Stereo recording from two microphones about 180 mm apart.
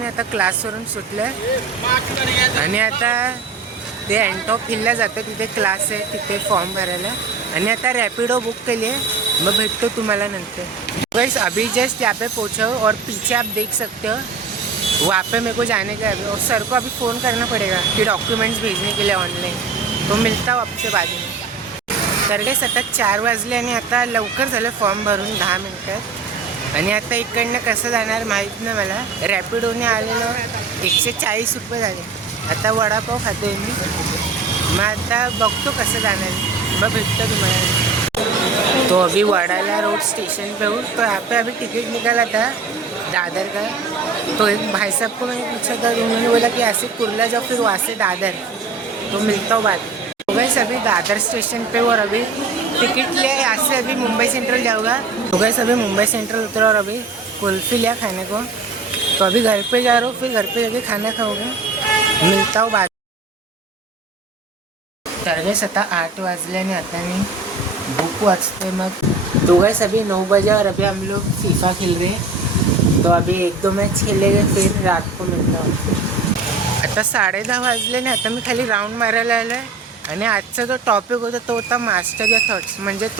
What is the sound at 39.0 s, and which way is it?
Speech, 10° right (ahead or behind).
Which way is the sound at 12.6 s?
20° right (ahead or behind).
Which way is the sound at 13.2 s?
10° right (ahead or behind).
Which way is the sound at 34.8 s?
10° right (ahead or behind).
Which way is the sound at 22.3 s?
10° right (ahead or behind).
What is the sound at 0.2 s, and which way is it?
Speech, 10° right (ahead or behind).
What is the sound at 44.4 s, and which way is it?
A woman's voice, 5° right (ahead or behind).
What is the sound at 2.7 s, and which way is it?
Speech, 10° right (ahead or behind).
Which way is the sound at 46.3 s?
10° right (ahead or behind).